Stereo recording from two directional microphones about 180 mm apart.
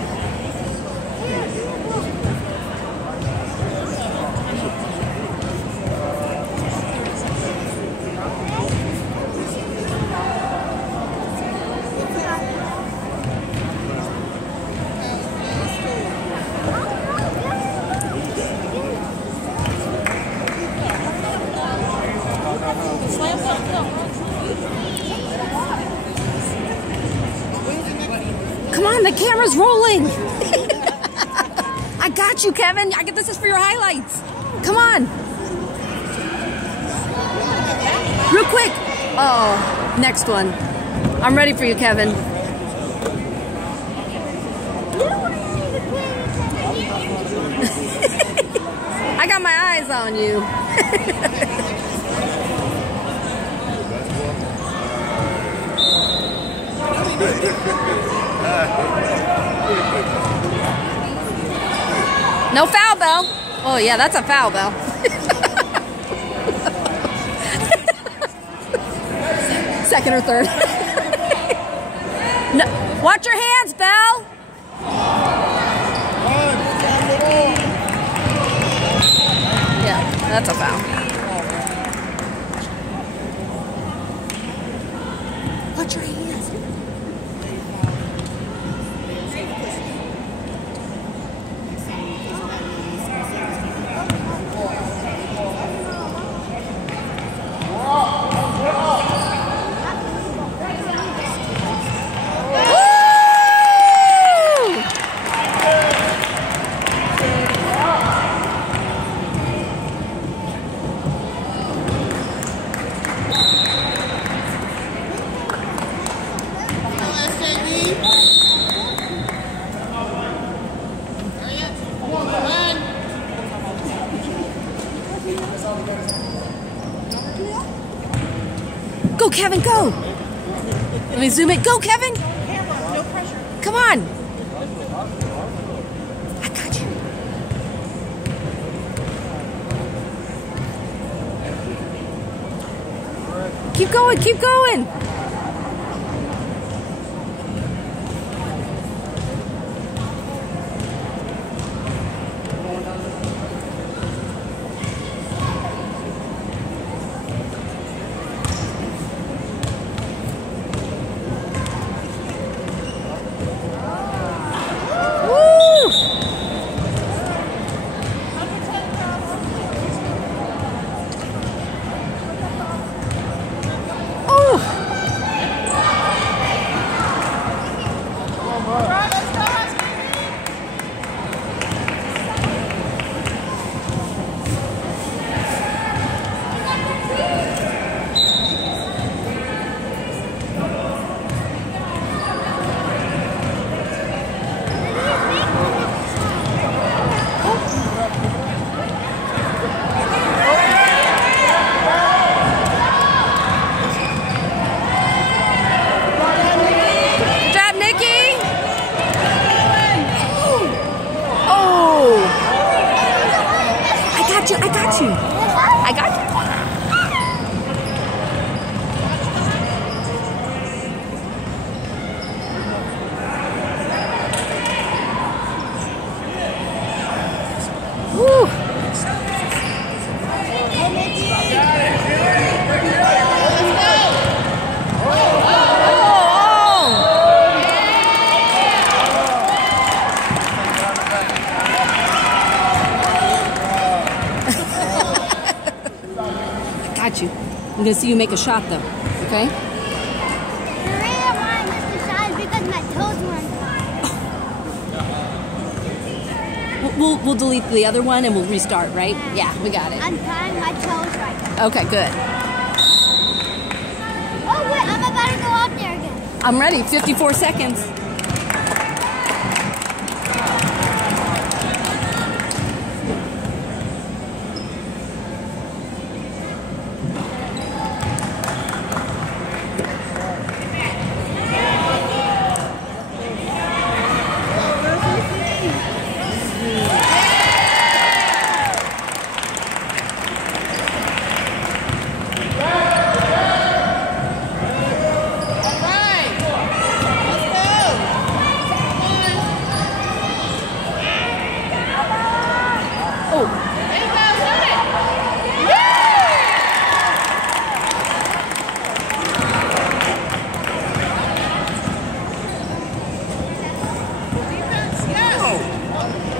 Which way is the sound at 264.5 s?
Centre (ahead or behind).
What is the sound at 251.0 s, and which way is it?
Run, 5° left (ahead or behind).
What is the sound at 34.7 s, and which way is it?
A woman's voice, 20° left (ahead or behind).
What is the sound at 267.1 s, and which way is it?
Speech, 40° left (ahead or behind).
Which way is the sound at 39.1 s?
15° left (ahead or behind).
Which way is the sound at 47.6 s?
10° left (ahead or behind).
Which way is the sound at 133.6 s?
Centre (ahead or behind).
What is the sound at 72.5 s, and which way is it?
Speech, 5° left (ahead or behind).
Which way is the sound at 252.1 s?
5° left (ahead or behind).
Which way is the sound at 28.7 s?
15° left (ahead or behind).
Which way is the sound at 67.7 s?
10° left (ahead or behind).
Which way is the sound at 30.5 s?
25° left (ahead or behind).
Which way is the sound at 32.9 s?
35° left (ahead or behind).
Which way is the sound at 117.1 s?
25° left (ahead or behind).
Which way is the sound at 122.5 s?
30° left (ahead or behind).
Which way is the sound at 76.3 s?
40° left (ahead or behind).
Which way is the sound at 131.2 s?
Centre (ahead or behind).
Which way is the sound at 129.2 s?
Centre (ahead or behind).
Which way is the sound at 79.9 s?
Centre (ahead or behind).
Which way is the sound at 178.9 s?
10° left (ahead or behind).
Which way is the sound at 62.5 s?
Centre (ahead or behind).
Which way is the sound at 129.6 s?
15° left (ahead or behind).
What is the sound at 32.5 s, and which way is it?
Speech, 10° left (ahead or behind).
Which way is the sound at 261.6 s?
20° left (ahead or behind).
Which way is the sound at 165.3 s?
5° left (ahead or behind).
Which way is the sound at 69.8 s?
20° left (ahead or behind).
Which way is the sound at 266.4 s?
15° left (ahead or behind).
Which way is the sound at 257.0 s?
40° left (ahead or behind).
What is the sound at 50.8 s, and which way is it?
Speech, 10° left (ahead or behind).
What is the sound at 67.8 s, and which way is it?
Vehicle, 10° left (ahead or behind).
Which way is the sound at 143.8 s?
10° left (ahead or behind).